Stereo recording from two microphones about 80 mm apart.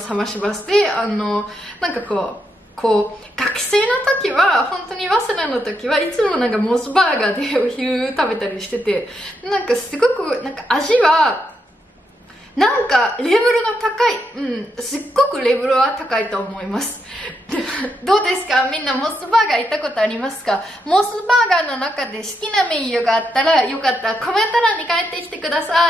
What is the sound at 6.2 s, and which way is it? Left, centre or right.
A woman's voice, centre.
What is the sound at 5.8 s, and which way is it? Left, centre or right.
A woman's voice, centre.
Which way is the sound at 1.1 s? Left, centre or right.
Centre.